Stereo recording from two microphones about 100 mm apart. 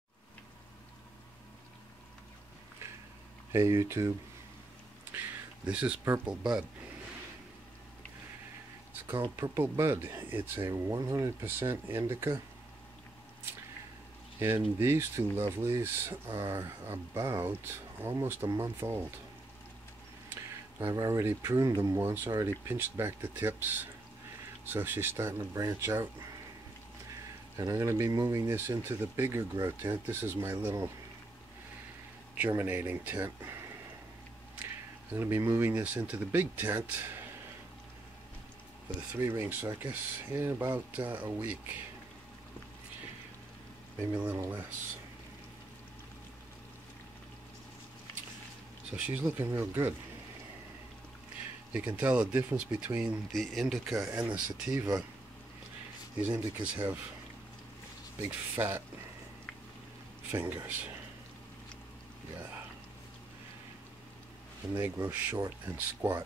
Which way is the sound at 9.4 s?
25° right (ahead or behind).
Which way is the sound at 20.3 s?
30° right (ahead or behind).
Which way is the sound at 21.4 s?
35° right (ahead or behind).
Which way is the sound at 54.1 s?
15° right (ahead or behind).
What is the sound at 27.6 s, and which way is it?
Speech, 30° right (ahead or behind).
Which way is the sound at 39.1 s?
25° right (ahead or behind).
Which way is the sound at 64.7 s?
20° right (ahead or behind).